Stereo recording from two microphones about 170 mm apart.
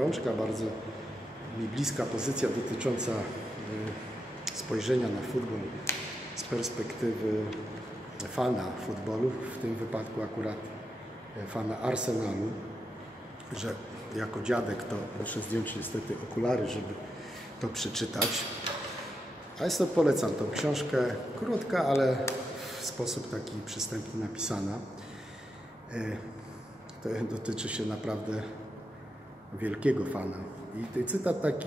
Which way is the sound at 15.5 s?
15° left (ahead or behind).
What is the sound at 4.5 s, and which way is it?
Speech, centre (ahead or behind).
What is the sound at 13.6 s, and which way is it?
A man's voice, centre (ahead or behind).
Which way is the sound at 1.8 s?
Centre (ahead or behind).